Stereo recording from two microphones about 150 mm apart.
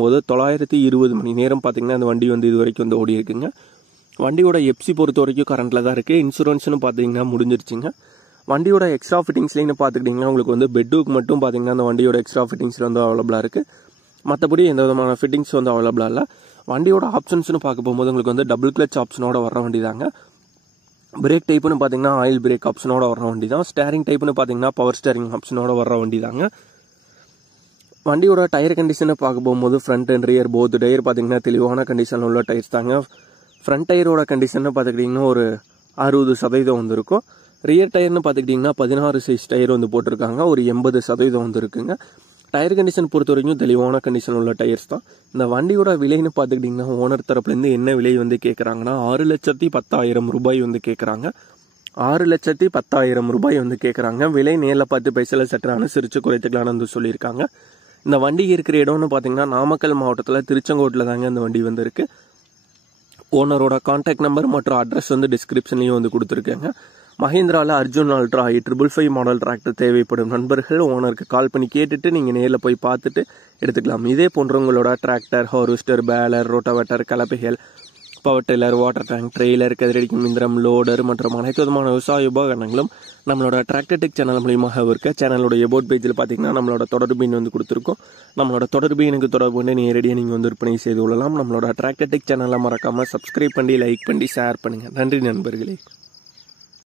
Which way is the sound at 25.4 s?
35° right (ahead or behind).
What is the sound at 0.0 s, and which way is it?
Speech, 40° right (ahead or behind).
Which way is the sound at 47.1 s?
45° right (ahead or behind).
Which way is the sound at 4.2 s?
55° right (ahead or behind).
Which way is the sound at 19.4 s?
35° right (ahead or behind).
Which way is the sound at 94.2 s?
30° right (ahead or behind).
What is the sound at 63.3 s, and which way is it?
A man's voice, 40° right (ahead or behind).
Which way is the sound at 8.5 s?
20° right (ahead or behind).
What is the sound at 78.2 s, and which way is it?
Speech, 45° right (ahead or behind).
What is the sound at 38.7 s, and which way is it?
Speech, 35° right (ahead or behind).